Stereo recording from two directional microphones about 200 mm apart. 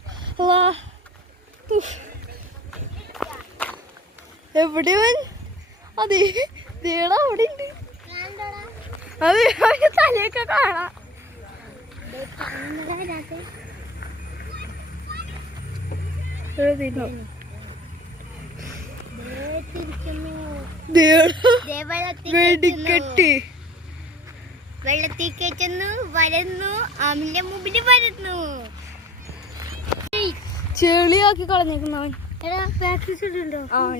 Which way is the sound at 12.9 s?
50° right (ahead or behind).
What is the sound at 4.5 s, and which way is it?
Speech, 20° right (ahead or behind).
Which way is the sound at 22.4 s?
65° right (ahead or behind).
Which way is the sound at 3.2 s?
5° left (ahead or behind).